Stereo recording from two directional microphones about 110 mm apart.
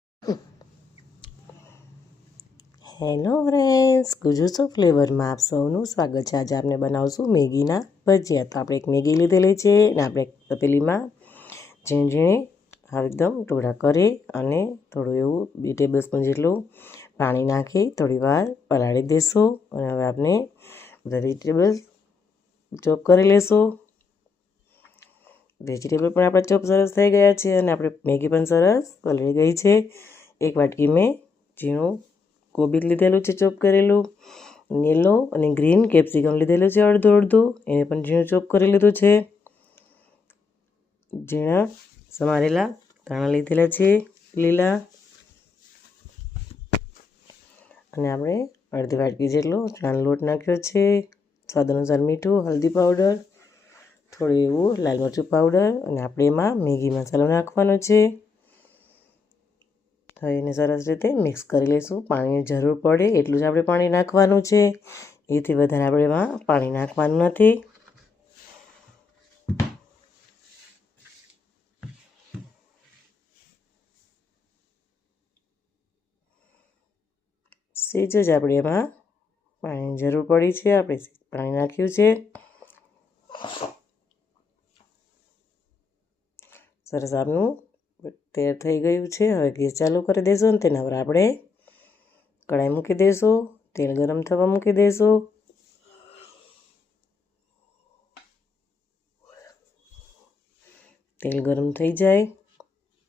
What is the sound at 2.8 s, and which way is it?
Speech, 40° left (ahead or behind).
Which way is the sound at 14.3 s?
15° left (ahead or behind).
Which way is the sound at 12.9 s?
25° left (ahead or behind).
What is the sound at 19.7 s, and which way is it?
Speech, 20° left (ahead or behind).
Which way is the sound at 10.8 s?
20° left (ahead or behind).